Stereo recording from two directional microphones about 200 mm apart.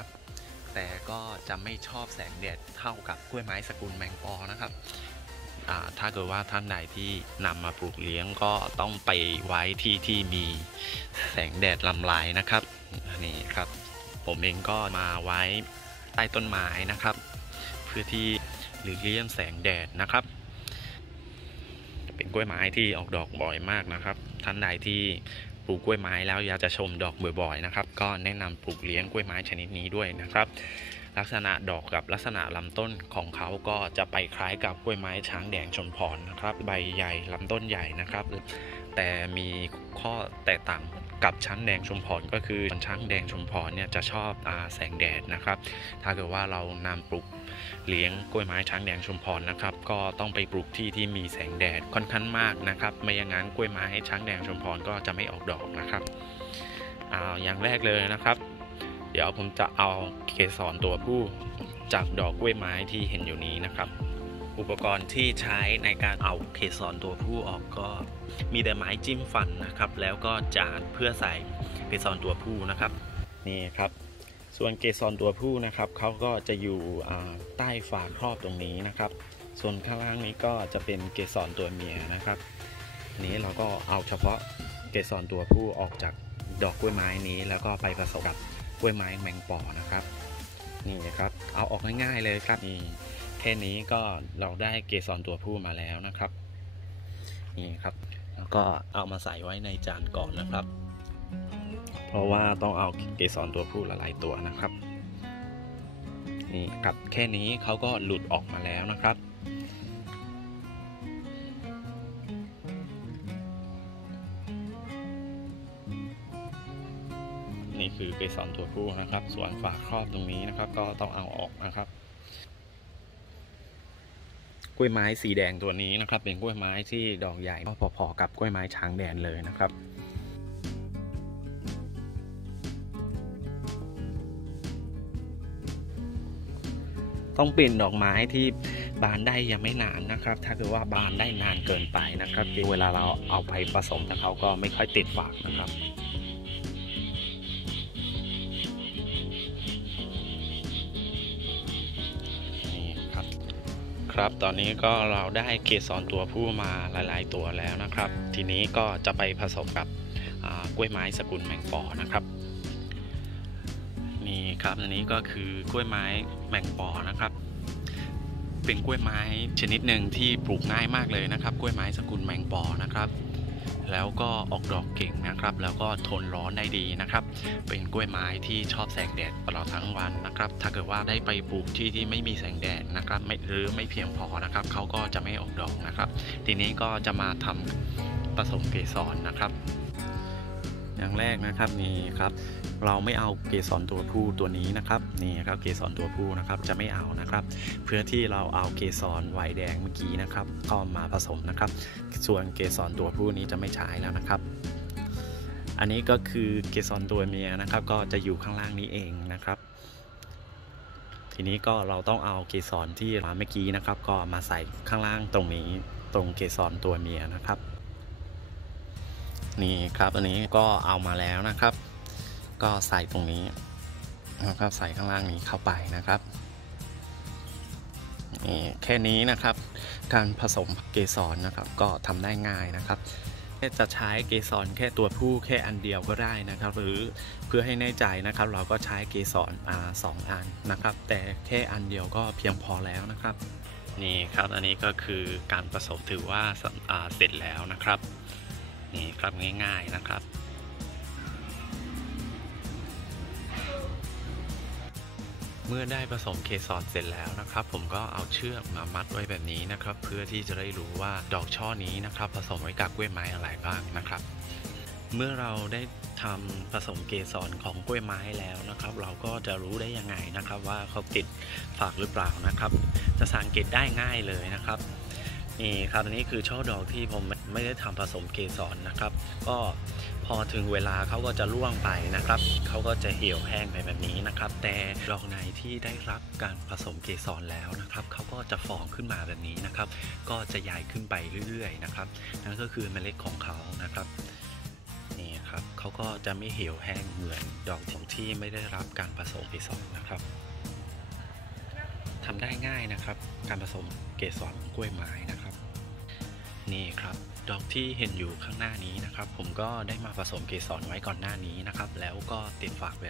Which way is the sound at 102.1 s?
40° left (ahead or behind).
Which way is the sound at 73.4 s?
45° left (ahead or behind).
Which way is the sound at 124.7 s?
60° left (ahead or behind).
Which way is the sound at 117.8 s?
35° left (ahead or behind).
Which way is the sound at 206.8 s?
55° right (ahead or behind).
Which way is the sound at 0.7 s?
5° right (ahead or behind).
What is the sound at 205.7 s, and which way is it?
Speech, 70° right (ahead or behind).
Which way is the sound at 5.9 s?
Centre (ahead or behind).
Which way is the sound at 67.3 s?
Centre (ahead or behind).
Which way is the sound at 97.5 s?
60° left (ahead or behind).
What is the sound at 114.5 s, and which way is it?
Music, centre (ahead or behind).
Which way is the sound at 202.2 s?
65° right (ahead or behind).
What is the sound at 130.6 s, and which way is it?
Music, centre (ahead or behind).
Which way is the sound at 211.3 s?
55° right (ahead or behind).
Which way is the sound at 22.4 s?
Centre (ahead or behind).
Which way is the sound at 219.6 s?
70° right (ahead or behind).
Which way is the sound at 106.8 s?
50° left (ahead or behind).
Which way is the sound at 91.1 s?
45° left (ahead or behind).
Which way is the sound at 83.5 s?
50° left (ahead or behind).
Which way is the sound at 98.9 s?
30° left (ahead or behind).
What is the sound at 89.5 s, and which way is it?
Speech, 45° left (ahead or behind).